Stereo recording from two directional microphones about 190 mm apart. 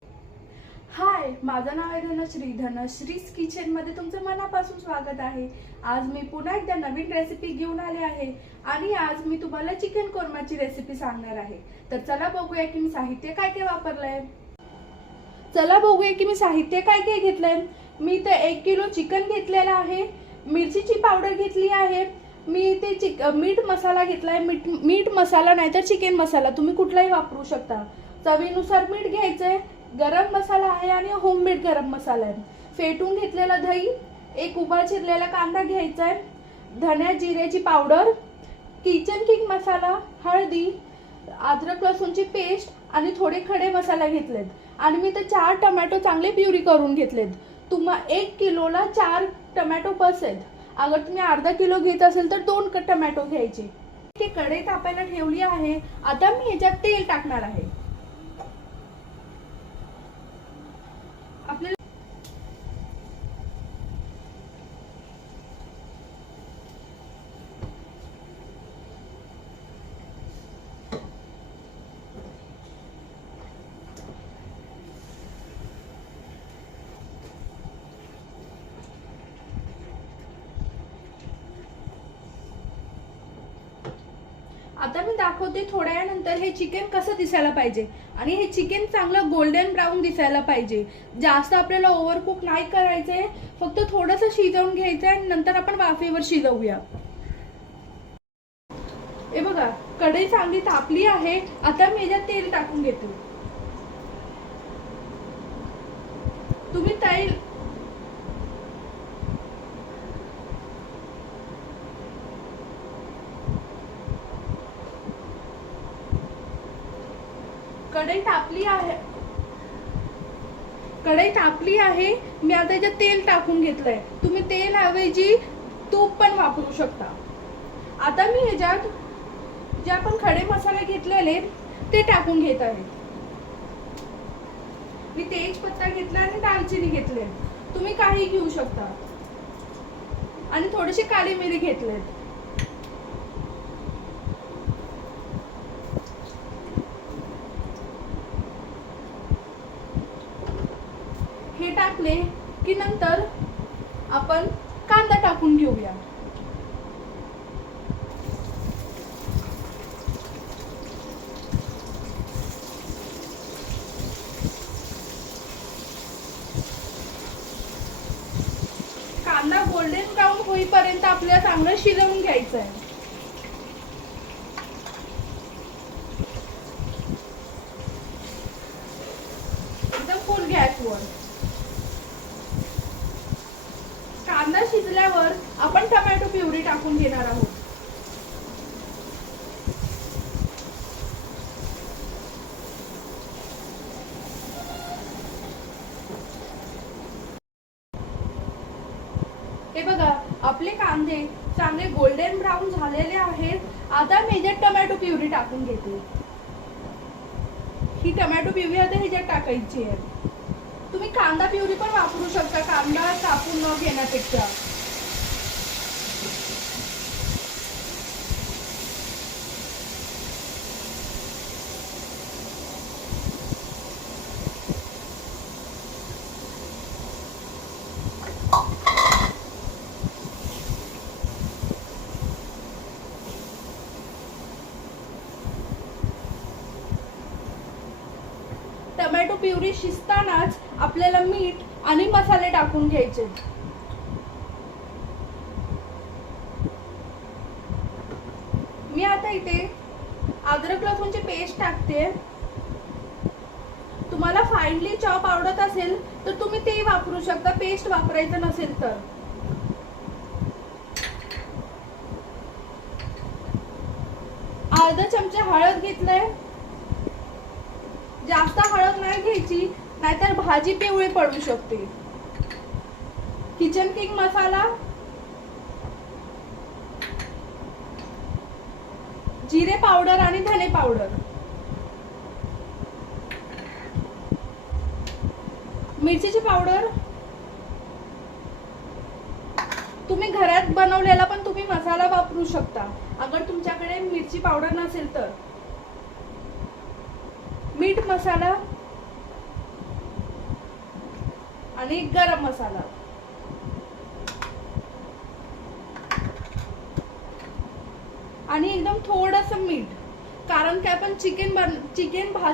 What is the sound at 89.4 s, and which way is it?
A woman's voice, 55° left (ahead or behind).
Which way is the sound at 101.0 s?
50° left (ahead or behind).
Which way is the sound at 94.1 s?
50° left (ahead or behind).